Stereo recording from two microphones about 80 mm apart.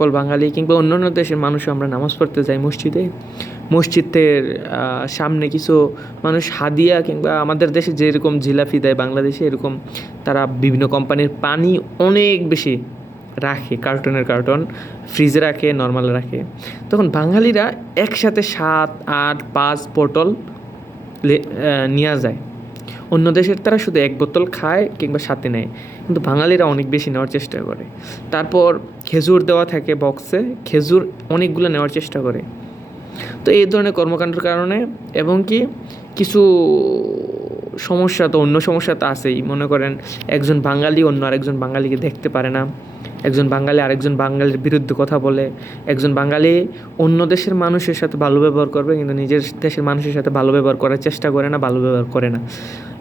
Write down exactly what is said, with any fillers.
সকল বাঙালি কিংবা অন্যান্য দেশের মানুষও আমরা নামাজ পড়তে যাই মসজিদে। মসজিদের সামনে কিছু মানুষ হাদিয়া কিংবা আমাদের দেশে যেরকম জিলাপি দেয় বাংলাদেশে, এরকম তারা বিভিন্ন কোম্পানির পানি অনেক বেশি রাখে, কার্টনের কার্টন ফ্রিজে রাখে, নর্মাল রাখে। তখন বাঙালিরা একসাথে সাত আট পাঁচ বোতল নিয়ে যায়। অন্য দেশের তারা শুধু এক বোতল খায় কিংবা সাথে নেয়, কিন্তু বাঙালিরা অনেক বেশি নেওয়ার চেষ্টা করে। তারপর খেজুর দেওয়া থাকে বক্সে, খেজুর অনেকগুলো নেওয়ার চেষ্টা করে। তো এই ধরনের কর্মকাণ্ডের কারণে এবং কি কিছু সমস্যা তো অন্য সমস্যা তো আছেই। মনে করেন একজন বাঙালি অন্য আরেকজন বাঙালিকে দেখতে পারে না, একজন বাঙালি আরেকজন বাঙালির বিরুদ্ধে কথা বলে, একজন বাঙালি অন্য দেশের মানুষের সাথে ভালো ব্যবহার করবে কিন্তু নিজের দেশের মানুষের সাথে ভালো ব্যবহার করার চেষ্টা করে না, ভালো ব্যবহার করে না।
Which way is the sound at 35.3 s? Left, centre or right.
Left.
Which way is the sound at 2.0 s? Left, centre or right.
Left.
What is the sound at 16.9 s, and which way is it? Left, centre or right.
Speech, left.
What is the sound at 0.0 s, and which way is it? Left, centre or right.
Speech, left.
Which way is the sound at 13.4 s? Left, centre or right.
Left.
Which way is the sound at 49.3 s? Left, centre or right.
Left.